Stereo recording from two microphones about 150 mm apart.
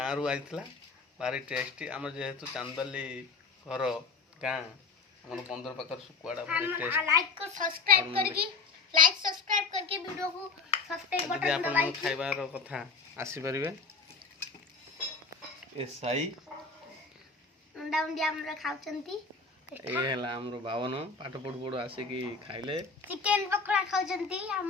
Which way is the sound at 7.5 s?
70° right (ahead or behind).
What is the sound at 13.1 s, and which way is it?
A child's voice, 20° right (ahead or behind).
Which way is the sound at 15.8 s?
45° right (ahead or behind).